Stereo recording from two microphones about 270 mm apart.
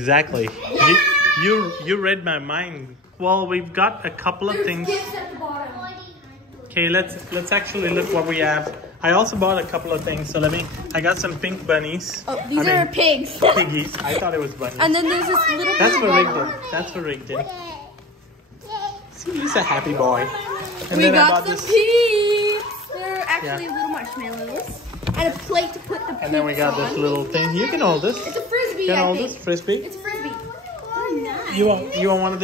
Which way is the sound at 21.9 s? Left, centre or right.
Right.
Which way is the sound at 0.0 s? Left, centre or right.
Centre.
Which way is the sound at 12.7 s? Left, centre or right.
Right.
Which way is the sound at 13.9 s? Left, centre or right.
Right.